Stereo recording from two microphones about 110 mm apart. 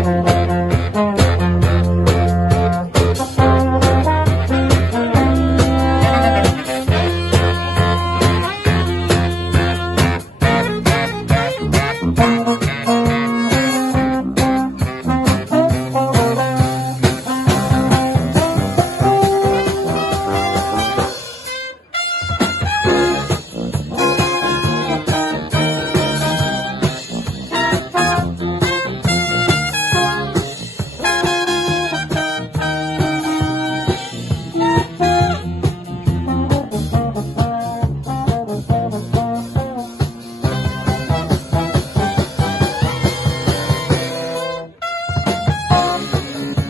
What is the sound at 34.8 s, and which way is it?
Music, 70° left (ahead or behind).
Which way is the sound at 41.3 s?
30° left (ahead or behind).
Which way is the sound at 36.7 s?
30° left (ahead or behind).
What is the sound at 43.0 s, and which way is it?
Music, 30° left (ahead or behind).